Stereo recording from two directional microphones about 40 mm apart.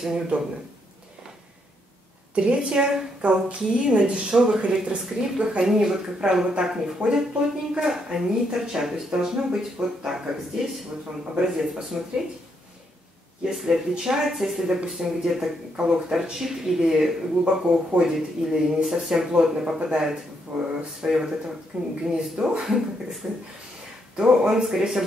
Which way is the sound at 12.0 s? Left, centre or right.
Centre.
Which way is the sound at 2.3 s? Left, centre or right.
Right.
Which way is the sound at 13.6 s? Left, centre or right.
Centre.